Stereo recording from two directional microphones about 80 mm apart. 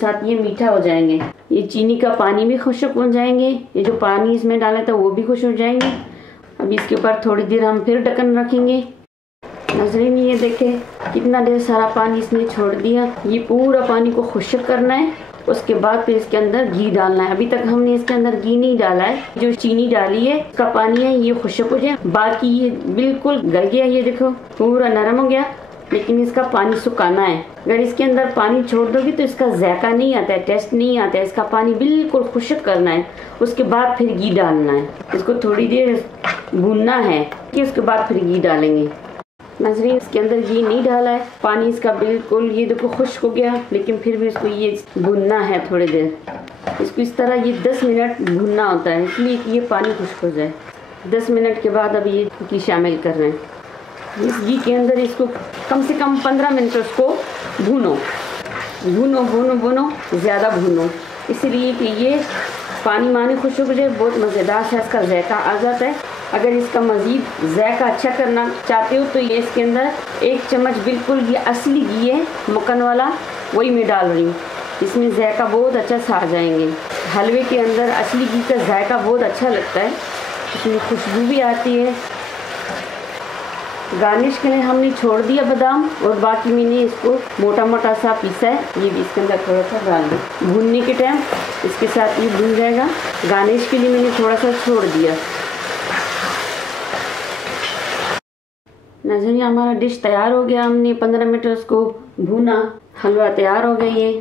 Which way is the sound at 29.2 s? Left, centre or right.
Left.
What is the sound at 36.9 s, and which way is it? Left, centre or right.
A woman's voice, left.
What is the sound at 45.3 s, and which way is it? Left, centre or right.
Speech, left.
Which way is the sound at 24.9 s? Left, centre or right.
Left.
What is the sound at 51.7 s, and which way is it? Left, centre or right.
Speech, centre.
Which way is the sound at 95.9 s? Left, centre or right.
Centre.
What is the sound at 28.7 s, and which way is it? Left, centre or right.
A woman's voice, centre.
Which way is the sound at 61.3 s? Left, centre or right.
Centre.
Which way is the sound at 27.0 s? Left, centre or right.
Left.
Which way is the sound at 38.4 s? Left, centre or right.
Left.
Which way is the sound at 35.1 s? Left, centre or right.
Centre.